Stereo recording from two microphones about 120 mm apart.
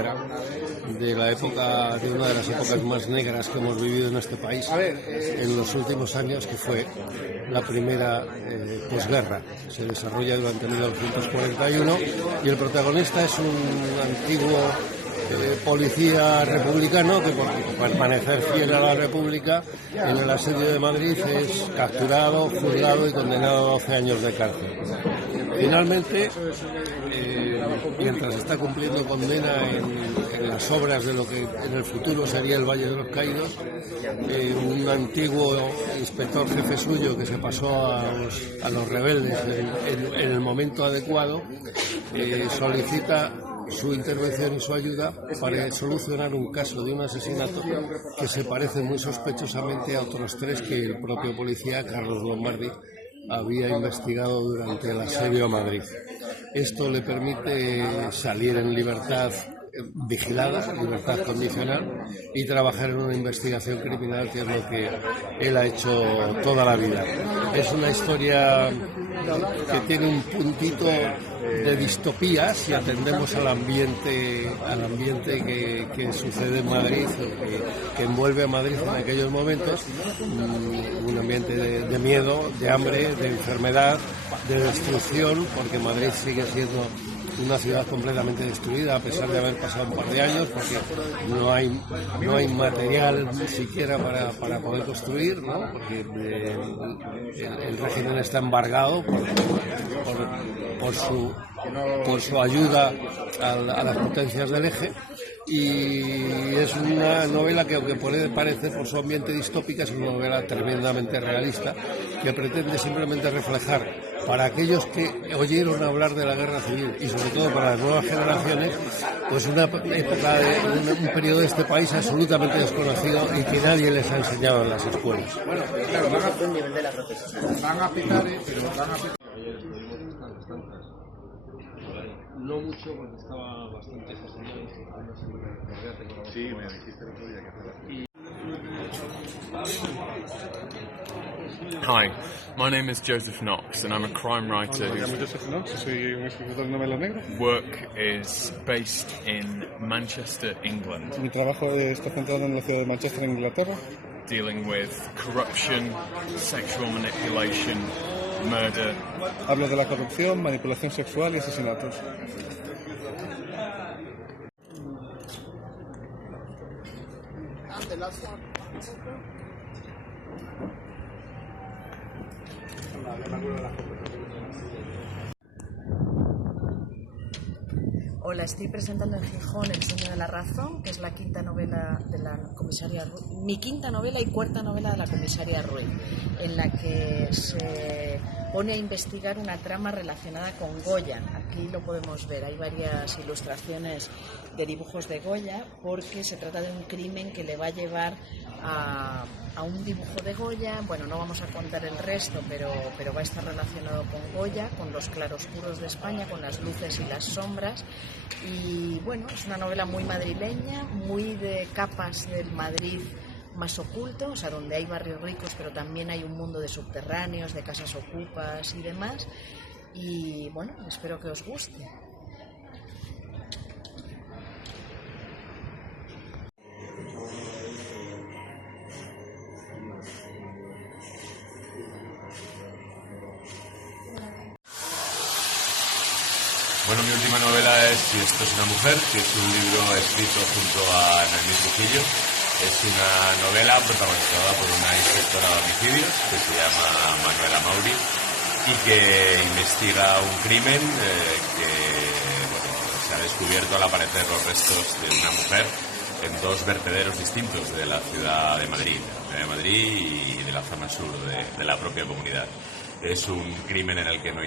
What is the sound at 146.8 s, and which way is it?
A man's voice, 40° right (ahead or behind).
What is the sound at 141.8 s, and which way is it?
A man's voice, 25° right (ahead or behind).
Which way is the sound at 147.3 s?
20° right (ahead or behind).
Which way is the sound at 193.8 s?
55° right (ahead or behind).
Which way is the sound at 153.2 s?
60° right (ahead or behind).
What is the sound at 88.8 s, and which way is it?
Speech, 25° right (ahead or behind).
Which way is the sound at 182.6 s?
45° right (ahead or behind).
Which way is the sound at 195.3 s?
55° right (ahead or behind).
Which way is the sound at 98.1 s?
30° right (ahead or behind).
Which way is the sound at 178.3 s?
25° right (ahead or behind).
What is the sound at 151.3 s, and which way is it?
Speech, 70° right (ahead or behind).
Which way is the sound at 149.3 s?
15° right (ahead or behind).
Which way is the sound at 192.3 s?
35° right (ahead or behind).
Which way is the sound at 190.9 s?
35° right (ahead or behind).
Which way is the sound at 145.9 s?
30° right (ahead or behind).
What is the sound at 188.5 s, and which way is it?
Speech, 40° right (ahead or behind).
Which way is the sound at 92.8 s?
30° right (ahead or behind).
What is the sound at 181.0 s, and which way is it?
Speech, 25° right (ahead or behind).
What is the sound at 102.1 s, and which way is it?
A man's voice, 35° right (ahead or behind).